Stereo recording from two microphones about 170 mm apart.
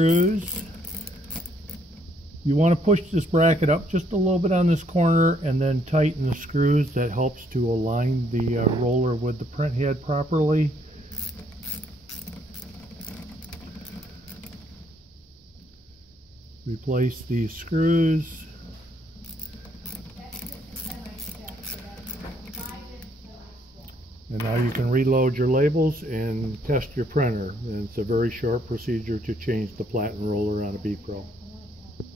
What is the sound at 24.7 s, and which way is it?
Speech, 55° right (ahead or behind).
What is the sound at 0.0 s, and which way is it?
Speech, 45° right (ahead or behind).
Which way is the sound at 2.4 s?
40° right (ahead or behind).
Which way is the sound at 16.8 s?
50° right (ahead or behind).